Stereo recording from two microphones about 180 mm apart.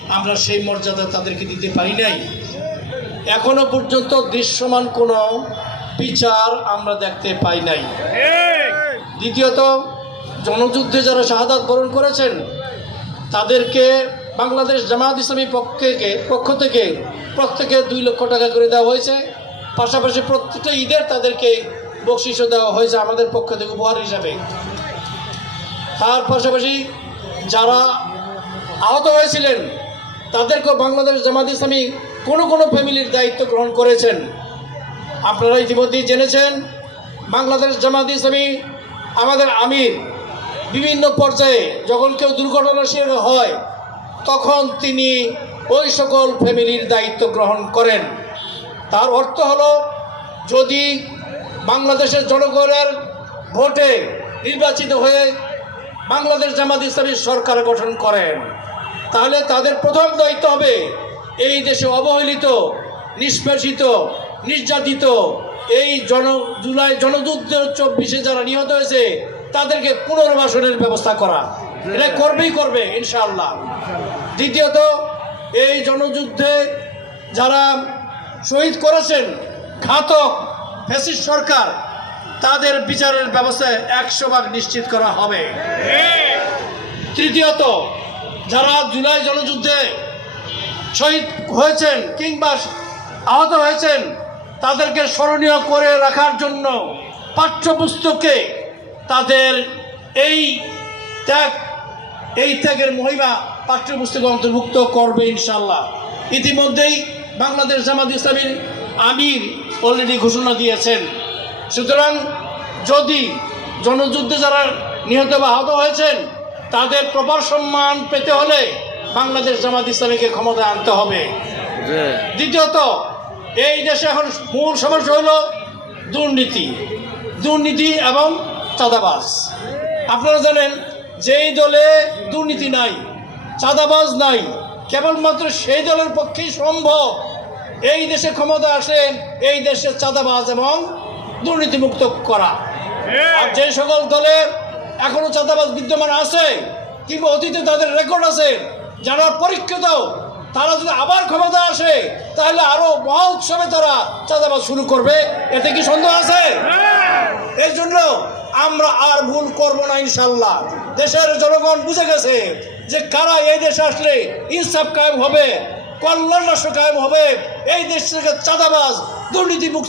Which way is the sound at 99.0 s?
5° right (ahead or behind).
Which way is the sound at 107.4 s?
50° left (ahead or behind).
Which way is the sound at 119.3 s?
5° left (ahead or behind).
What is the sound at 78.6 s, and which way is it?
A man's voice, 35° left (ahead or behind).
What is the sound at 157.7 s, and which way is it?
A man's voice, 40° left (ahead or behind).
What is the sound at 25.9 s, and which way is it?
A man's voice, 35° left (ahead or behind).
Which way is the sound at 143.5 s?
35° left (ahead or behind).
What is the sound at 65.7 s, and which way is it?
A man's voice, 30° left (ahead or behind).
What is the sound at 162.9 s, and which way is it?
A man's voice, 15° left (ahead or behind).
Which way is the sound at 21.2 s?
35° left (ahead or behind).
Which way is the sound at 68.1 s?
30° left (ahead or behind).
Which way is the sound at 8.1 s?
60° right (ahead or behind).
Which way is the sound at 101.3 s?
10° left (ahead or behind).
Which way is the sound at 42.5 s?
35° left (ahead or behind).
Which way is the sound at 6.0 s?
30° left (ahead or behind).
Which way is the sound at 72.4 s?
25° left (ahead or behind).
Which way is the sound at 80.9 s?
45° left (ahead or behind).